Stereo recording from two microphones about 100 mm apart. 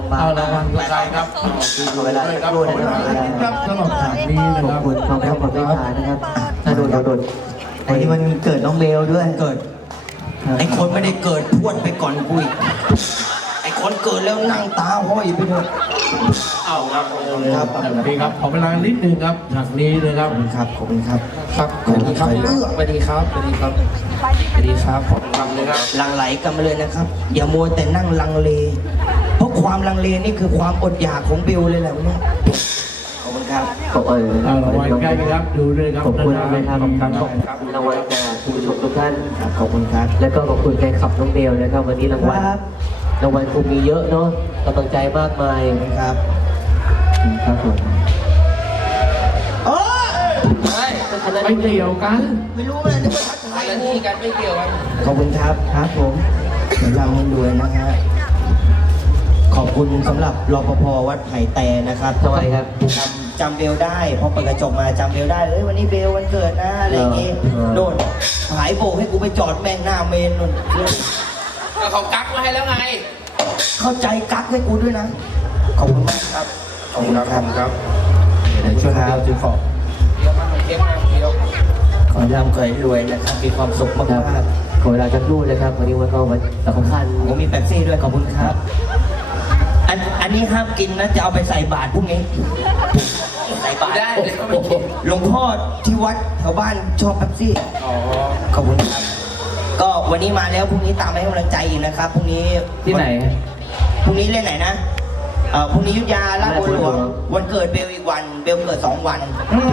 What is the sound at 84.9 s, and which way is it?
Speech, 15° right (ahead or behind).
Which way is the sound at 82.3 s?
15° right (ahead or behind).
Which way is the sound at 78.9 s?
15° right (ahead or behind).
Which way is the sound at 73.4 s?
15° right (ahead or behind).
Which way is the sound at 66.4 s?
15° right (ahead or behind).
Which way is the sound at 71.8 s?
15° right (ahead or behind).